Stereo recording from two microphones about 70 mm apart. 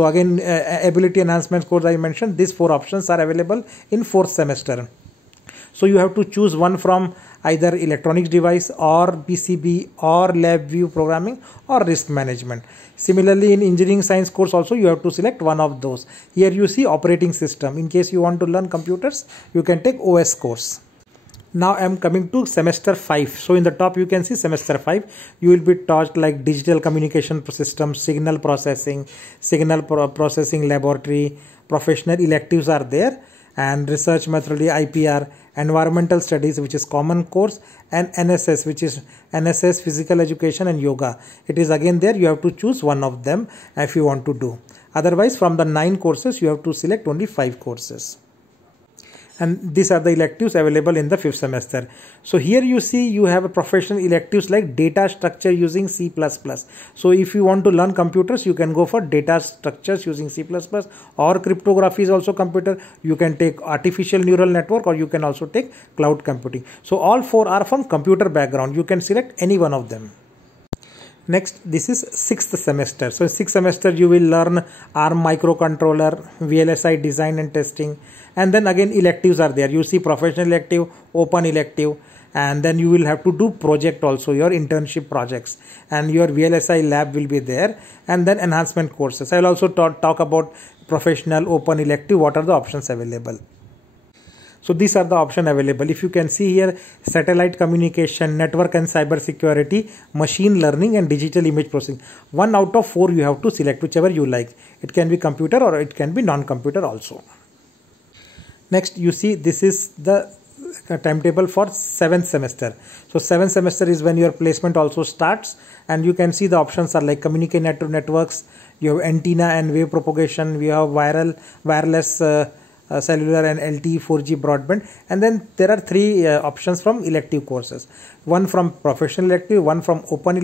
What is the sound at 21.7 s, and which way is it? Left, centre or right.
Speech, left.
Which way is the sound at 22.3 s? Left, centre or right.
Centre.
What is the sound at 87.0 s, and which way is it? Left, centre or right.
A man's voice, left.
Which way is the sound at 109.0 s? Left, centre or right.
Left.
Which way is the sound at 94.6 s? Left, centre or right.
Left.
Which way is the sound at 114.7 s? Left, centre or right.
Left.